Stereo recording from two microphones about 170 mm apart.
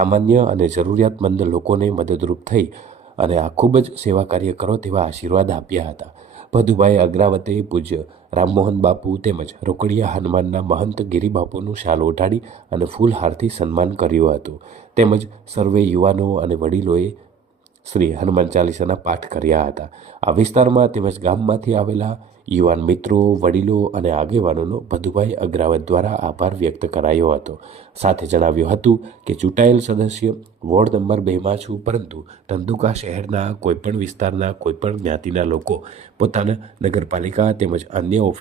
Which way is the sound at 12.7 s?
35° right (ahead or behind).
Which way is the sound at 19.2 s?
50° right (ahead or behind).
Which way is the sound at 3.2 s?
35° right (ahead or behind).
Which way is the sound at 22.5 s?
50° right (ahead or behind).